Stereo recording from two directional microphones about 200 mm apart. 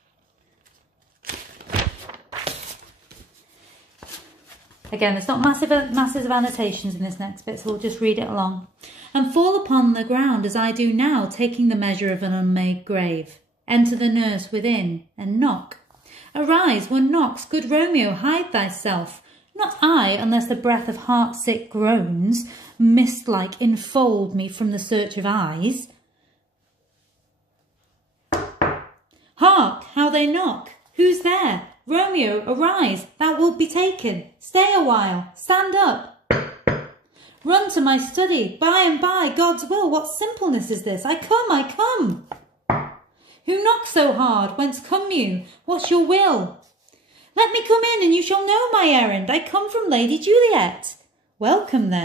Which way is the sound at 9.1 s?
35° right (ahead or behind).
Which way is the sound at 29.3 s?
30° right (ahead or behind).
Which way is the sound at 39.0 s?
25° right (ahead or behind).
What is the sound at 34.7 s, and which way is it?
A woman's voice, 30° right (ahead or behind).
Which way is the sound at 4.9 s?
5° right (ahead or behind).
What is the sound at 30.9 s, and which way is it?
A woman's voice, 35° right (ahead or behind).